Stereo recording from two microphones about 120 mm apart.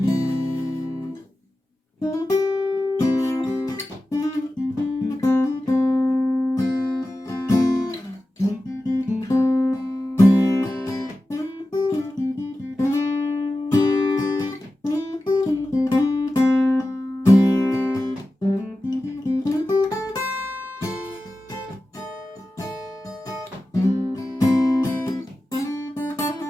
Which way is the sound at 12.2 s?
25° left (ahead or behind).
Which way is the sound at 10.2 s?
25° left (ahead or behind).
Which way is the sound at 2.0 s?
30° left (ahead or behind).